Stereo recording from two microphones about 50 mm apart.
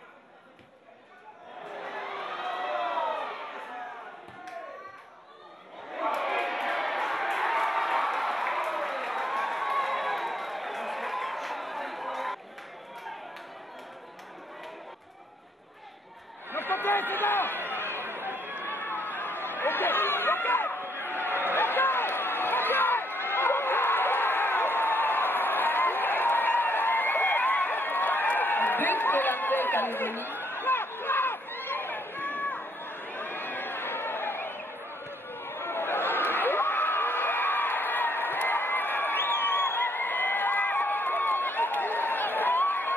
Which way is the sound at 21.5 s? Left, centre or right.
Left.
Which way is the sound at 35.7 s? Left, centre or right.
Left.